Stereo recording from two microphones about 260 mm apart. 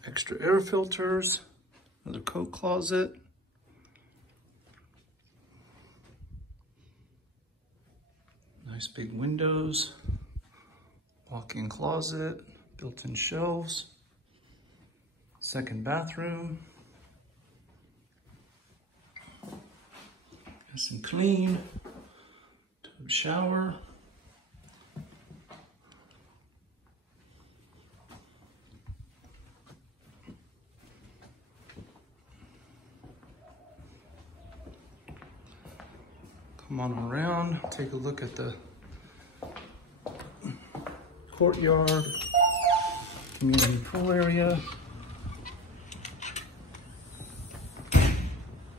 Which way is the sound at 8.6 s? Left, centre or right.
Centre.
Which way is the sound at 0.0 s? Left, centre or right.
Centre.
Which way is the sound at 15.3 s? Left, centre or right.
Centre.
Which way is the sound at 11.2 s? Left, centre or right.
Centre.